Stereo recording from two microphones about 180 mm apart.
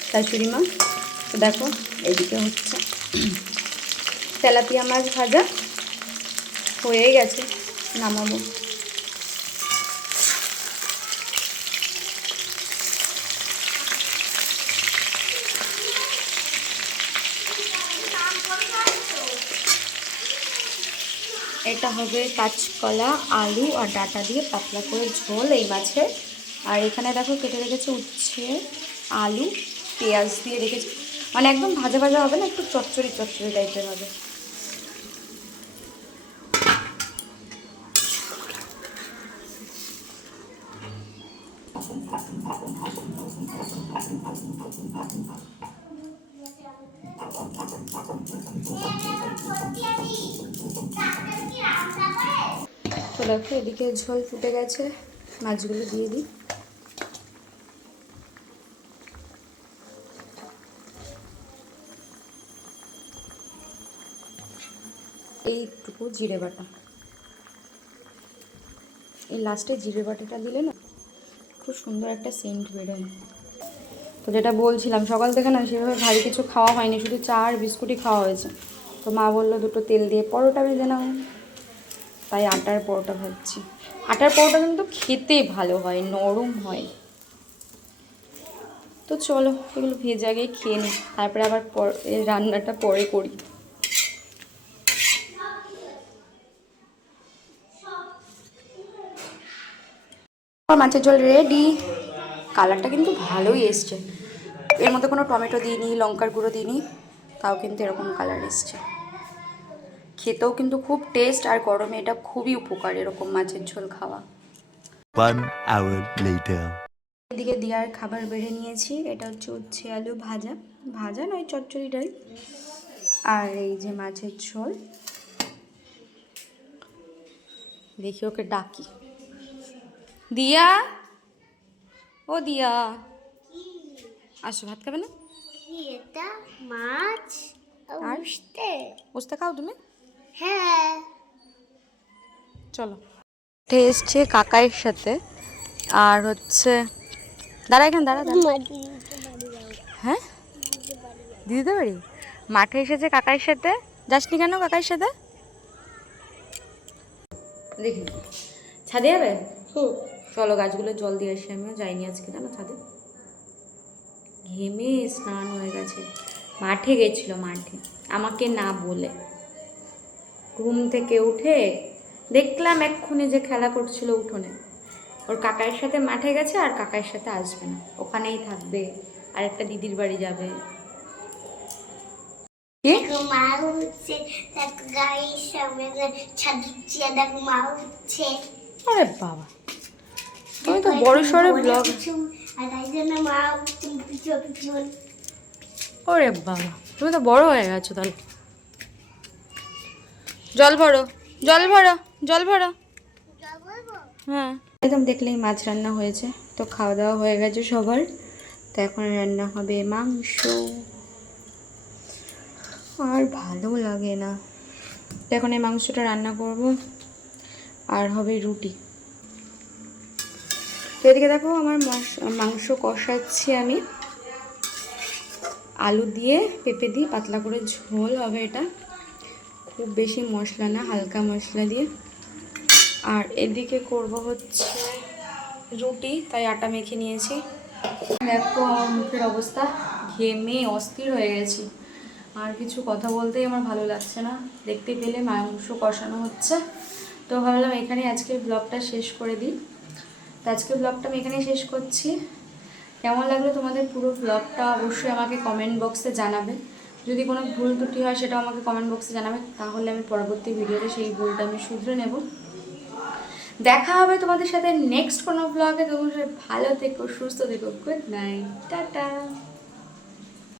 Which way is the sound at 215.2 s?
15° left (ahead or behind).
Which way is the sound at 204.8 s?
20° left (ahead or behind).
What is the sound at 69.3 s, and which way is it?
Speech, 20° left (ahead or behind).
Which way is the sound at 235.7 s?
Centre (ahead or behind).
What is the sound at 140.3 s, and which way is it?
Speech, 15° right (ahead or behind).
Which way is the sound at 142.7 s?
5° left (ahead or behind).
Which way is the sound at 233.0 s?
10° left (ahead or behind).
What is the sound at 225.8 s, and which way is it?
A woman's voice, 15° left (ahead or behind).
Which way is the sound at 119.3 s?
15° right (ahead or behind).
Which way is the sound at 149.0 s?
5° right (ahead or behind).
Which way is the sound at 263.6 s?
5° right (ahead or behind).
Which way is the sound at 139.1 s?
Centre (ahead or behind).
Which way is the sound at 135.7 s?
10° right (ahead or behind).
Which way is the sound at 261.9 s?
5° right (ahead or behind).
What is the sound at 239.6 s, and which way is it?
A woman's voice, 5° right (ahead or behind).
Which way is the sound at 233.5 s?
10° right (ahead or behind).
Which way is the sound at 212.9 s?
10° left (ahead or behind).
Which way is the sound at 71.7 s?
30° left (ahead or behind).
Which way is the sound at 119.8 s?
5° left (ahead or behind).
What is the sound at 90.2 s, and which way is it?
Cutlery, 5° left (ahead or behind).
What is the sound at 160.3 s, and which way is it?
A woman's voice, 5° right (ahead or behind).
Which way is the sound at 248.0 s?
5° right (ahead or behind).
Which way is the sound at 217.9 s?
25° left (ahead or behind).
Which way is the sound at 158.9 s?
5° right (ahead or behind).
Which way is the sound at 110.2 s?
Centre (ahead or behind).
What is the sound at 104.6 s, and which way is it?
Cutlery, centre (ahead or behind).